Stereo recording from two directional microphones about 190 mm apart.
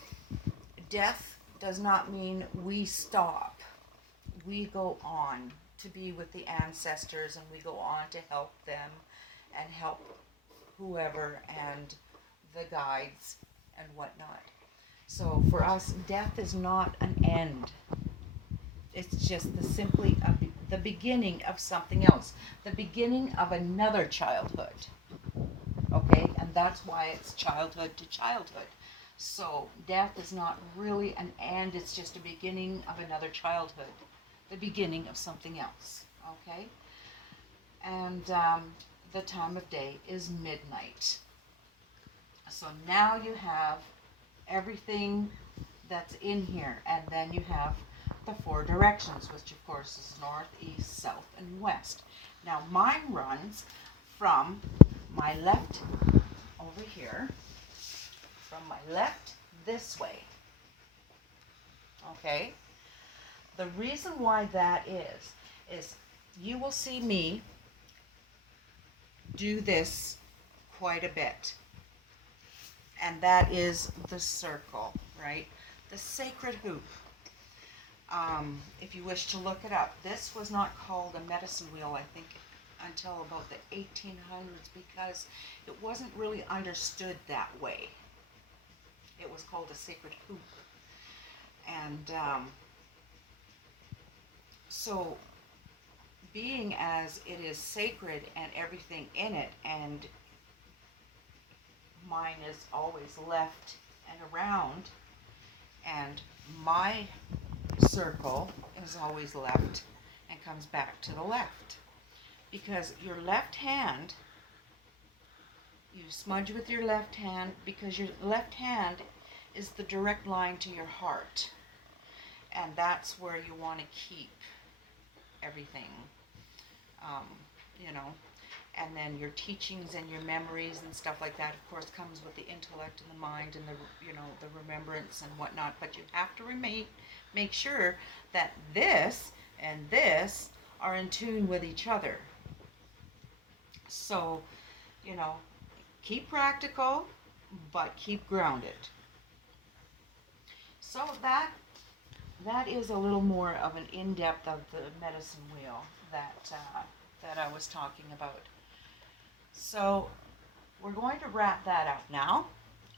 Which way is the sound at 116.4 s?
25° right (ahead or behind).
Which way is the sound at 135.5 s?
25° right (ahead or behind).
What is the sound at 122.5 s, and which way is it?
Speech, 25° right (ahead or behind).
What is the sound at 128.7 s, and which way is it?
Speech, 25° right (ahead or behind).